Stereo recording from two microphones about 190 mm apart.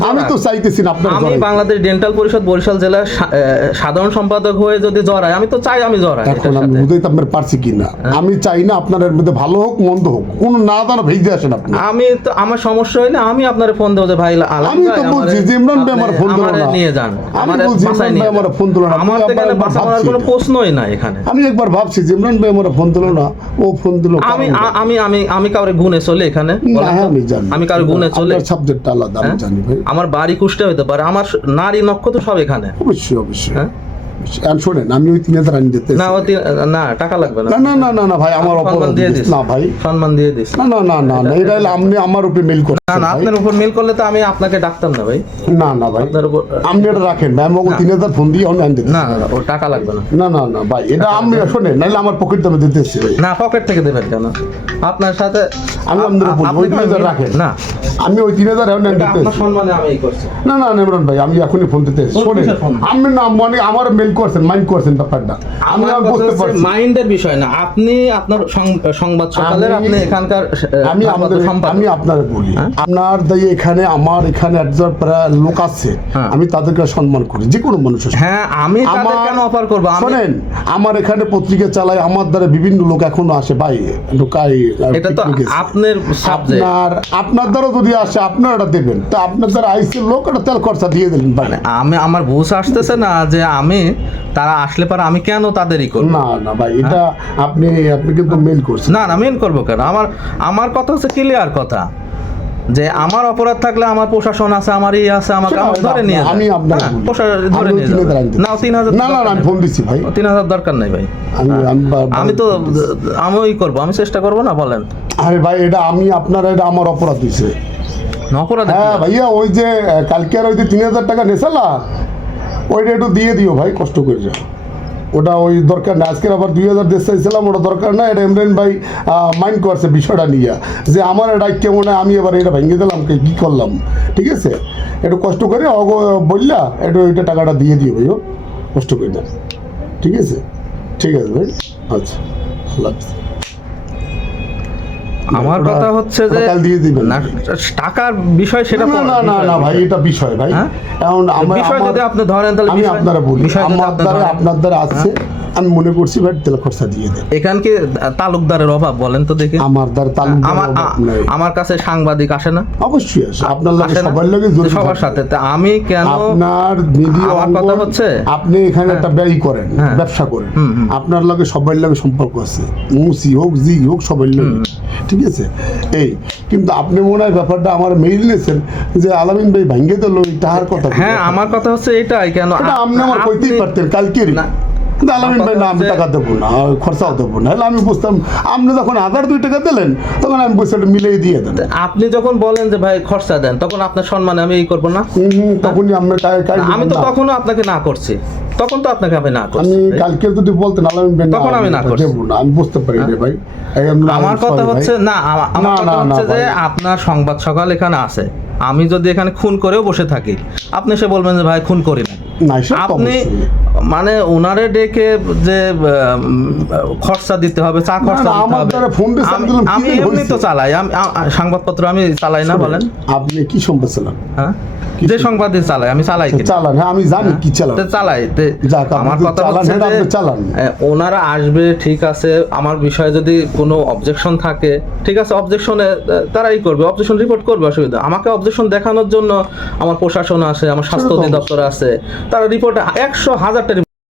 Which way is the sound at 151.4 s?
10° right (ahead or behind).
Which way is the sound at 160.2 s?
15° right (ahead or behind).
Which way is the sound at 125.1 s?
20° right (ahead or behind).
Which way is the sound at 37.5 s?
30° right (ahead or behind).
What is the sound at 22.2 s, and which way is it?
A man's voice, 25° right (ahead or behind).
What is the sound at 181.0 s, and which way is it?
A man's voice, 10° right (ahead or behind).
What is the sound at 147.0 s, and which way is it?
A man's voice, 10° right (ahead or behind).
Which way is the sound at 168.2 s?
25° right (ahead or behind).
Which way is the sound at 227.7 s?
10° right (ahead or behind).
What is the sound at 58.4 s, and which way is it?
A man's voice, 20° right (ahead or behind).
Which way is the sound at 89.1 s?
25° right (ahead or behind).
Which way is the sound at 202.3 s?
20° right (ahead or behind).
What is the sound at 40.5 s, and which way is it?
A man's voice, 30° right (ahead or behind).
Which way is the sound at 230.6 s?
10° right (ahead or behind).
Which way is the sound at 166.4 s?
25° right (ahead or behind).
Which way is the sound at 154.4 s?
25° right (ahead or behind).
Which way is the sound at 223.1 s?
25° right (ahead or behind).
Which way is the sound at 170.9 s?
25° right (ahead or behind).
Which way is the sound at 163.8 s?
10° right (ahead or behind).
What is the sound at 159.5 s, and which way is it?
A man's voice, 25° right (ahead or behind).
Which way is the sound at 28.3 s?
25° right (ahead or behind).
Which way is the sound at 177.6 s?
30° right (ahead or behind).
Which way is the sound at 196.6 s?
5° right (ahead or behind).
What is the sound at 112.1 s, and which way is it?
Speech, 10° right (ahead or behind).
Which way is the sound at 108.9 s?
30° right (ahead or behind).